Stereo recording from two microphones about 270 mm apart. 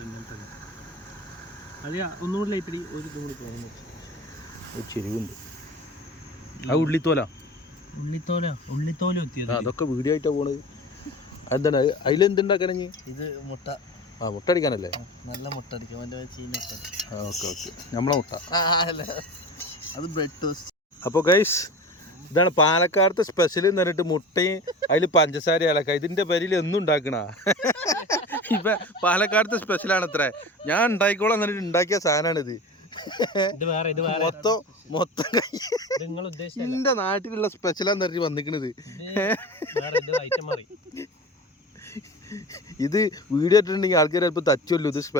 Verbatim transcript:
അത് ഒന്നുകൂടി ലൈറ്റ് ഒരു ഇതുകൂടി പോകുന്നു. ചെരുവുണ്ട്. ആ ഉള്ളിത്തോല ഉള്ളിത്തോല ഉള്ളിത്തോല എത്തിയത് അതൊക്കെ വീഡിയോ ആയിട്ടാണ് പോണത്. എന്താണ് അതിലെന്തുണ്ടാക്കാനെ? ഇത് മുട്ട. ആ മുട്ട അടിക്കാനല്ലേ? നല്ല മുട്ട അടിക്കും. ഓക്കെ ഓക്കെ നമ്മളെ മുട്ട അത് ബ്രെഡ് ടോസ്റ്റ്. അപ്പോൾ ഗൈസ് ഇതാണ് പാലക്കാടത്തെ സ്പെഷ്യൽ എന്ന് പറഞ്ഞിട്ട് മുട്ടയും അതിൽ പഞ്ചസാര ഇളക്കുക. ഇതിൻ്റെ പേരിൽ എന്നും ഉണ്ടാക്കണ ഇപ്പം പാലക്കാടത്തെ സ്പെഷ്യലാണ് അത്ര. ഞാൻ ഉണ്ടാക്കിക്കോളാം എന്നിട്ട് ഉണ്ടാക്കിയ സാധനമാണിത്. മൊത്തം മൊത്തം എൻ്റെ നാട്ടിലുള്ള സ്പെഷ്യലാന്ന് പറഞ്ഞ് വന്നിക്കണത്. ഇത് വീഡിയോ ഇട്ടിട്ടുണ്ടെങ്കിൽ ആൾക്കാർ ചിലപ്പോൾ തച്ചുമല്ലോ ഇത്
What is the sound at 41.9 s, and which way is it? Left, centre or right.
Speech, centre.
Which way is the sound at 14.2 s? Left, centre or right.
Centre.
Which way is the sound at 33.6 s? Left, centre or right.
Left.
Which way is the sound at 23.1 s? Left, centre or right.
Centre.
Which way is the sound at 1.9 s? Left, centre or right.
Centre.